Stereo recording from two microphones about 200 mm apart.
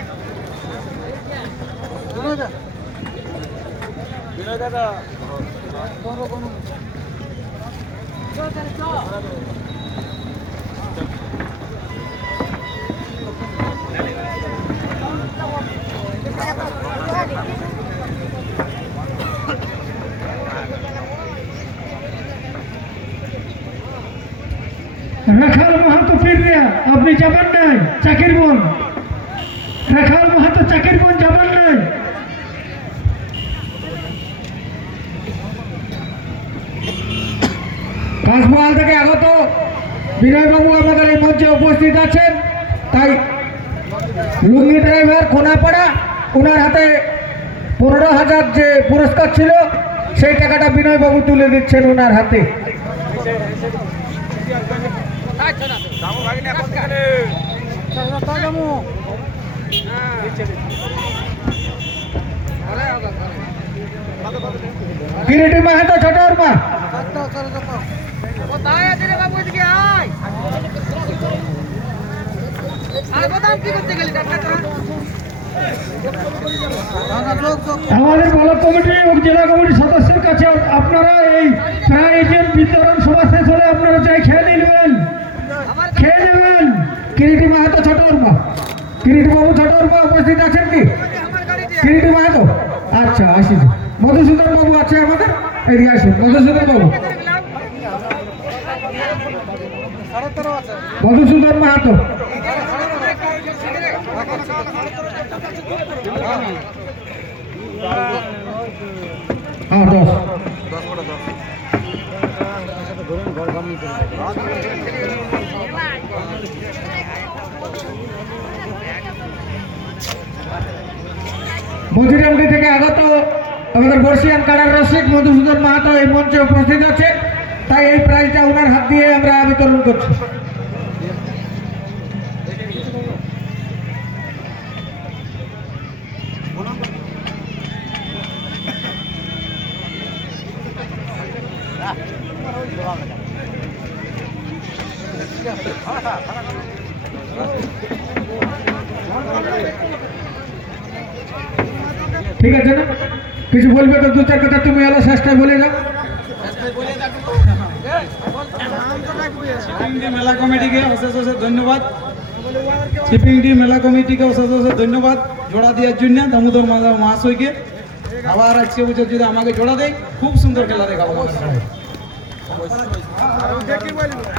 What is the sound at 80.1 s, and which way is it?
A man's voice, 60° right (ahead or behind).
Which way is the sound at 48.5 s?
70° right (ahead or behind).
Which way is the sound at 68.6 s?
45° right (ahead or behind).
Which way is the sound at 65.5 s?
70° right (ahead or behind).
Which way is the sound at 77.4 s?
Centre (ahead or behind).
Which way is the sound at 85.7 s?
50° right (ahead or behind).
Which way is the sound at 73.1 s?
45° right (ahead or behind).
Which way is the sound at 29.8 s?
70° right (ahead or behind).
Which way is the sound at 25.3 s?
70° right (ahead or behind).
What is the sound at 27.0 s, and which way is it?
A man's voice, 65° right (ahead or behind).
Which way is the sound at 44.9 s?
65° right (ahead or behind).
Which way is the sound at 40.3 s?
70° right (ahead or behind).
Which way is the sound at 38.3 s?
70° right (ahead or behind).